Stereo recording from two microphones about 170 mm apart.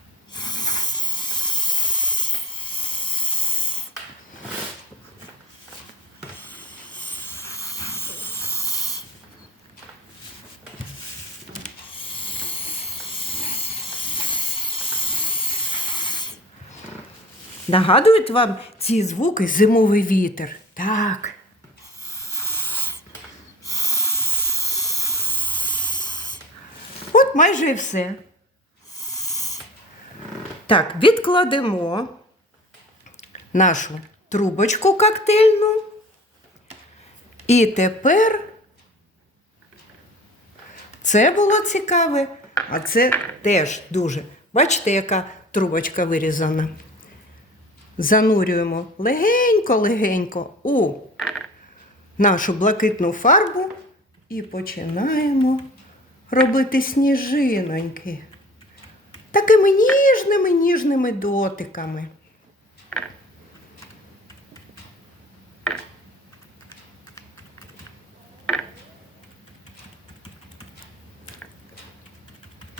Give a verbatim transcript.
Нагадують вам ці звуки зимовий вітер? Так. От майже і все. Так, відкладемо нашу трубочку коктейльну. І тепер це було цікаве, а це теж дуже. Бачите, яка трубочка вирізана? Занурюємо легенько-легенько у нашу блакитну фарбу і починаємо робити сніжиноньки такими ніжними-ніжними дотиками.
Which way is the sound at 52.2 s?
50° left (ahead or behind).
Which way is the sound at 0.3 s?
25° left (ahead or behind).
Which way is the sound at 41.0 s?
45° left (ahead or behind).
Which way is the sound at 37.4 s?
40° left (ahead or behind).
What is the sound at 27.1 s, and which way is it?
Speech, 50° left (ahead or behind).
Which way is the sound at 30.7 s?
30° left (ahead or behind).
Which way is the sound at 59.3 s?
55° left (ahead or behind).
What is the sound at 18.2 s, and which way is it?
Speech, 35° left (ahead or behind).